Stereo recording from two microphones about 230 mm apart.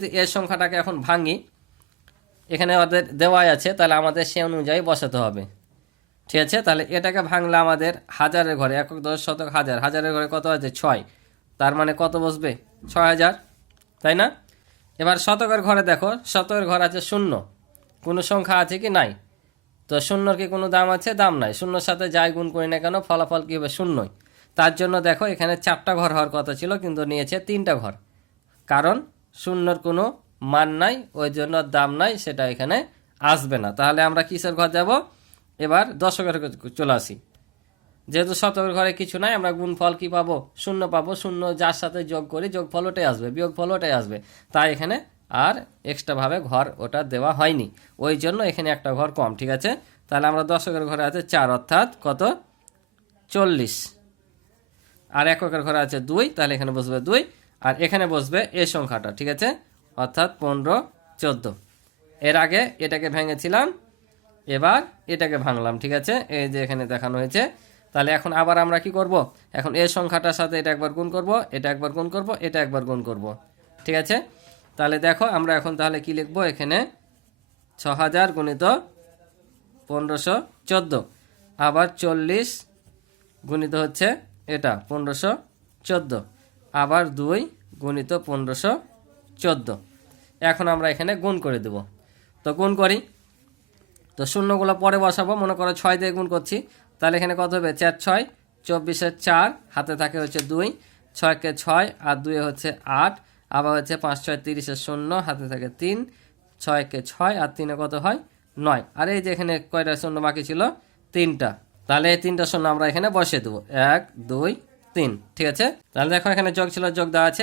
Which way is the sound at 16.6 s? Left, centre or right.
Right.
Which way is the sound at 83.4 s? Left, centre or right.
Right.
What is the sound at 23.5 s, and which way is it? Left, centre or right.
Speech, right.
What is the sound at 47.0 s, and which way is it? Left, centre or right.
Speech, right.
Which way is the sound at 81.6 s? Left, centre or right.
Right.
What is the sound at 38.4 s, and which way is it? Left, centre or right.
Speech, right.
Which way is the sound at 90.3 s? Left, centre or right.
Right.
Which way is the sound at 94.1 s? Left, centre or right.
Right.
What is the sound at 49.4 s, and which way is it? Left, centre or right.
Speech, right.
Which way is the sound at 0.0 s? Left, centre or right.
Right.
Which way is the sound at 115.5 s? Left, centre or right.
Right.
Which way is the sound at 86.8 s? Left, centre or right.
Right.